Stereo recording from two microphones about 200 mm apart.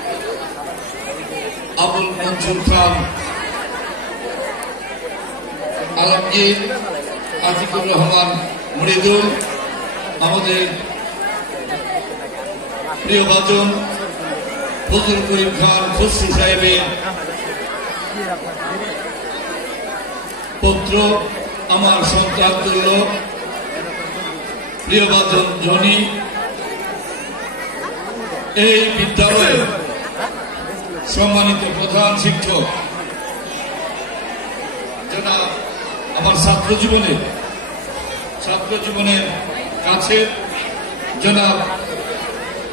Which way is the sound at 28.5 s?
50° right (ahead or behind).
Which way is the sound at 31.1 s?
50° right (ahead or behind).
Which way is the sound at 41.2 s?
50° right (ahead or behind).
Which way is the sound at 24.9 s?
50° right (ahead or behind).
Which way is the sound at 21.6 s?
50° right (ahead or behind).